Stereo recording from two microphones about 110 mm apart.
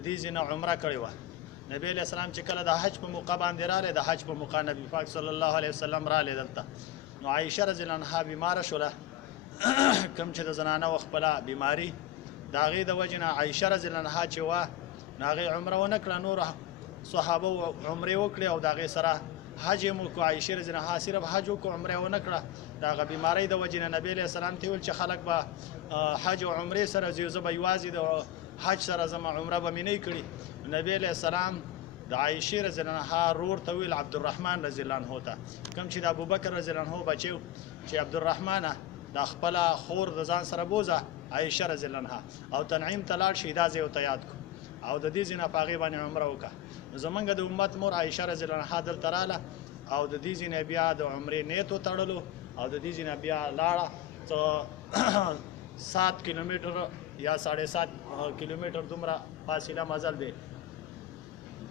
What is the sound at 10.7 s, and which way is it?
A man's voice, 50° left (ahead or behind).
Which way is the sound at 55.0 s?
35° left (ahead or behind).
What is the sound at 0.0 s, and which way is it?
A man's voice, 50° left (ahead or behind).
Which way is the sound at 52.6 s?
25° left (ahead or behind).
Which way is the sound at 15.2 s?
50° left (ahead or behind).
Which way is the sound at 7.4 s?
25° left (ahead or behind).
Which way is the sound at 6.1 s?
45° left (ahead or behind).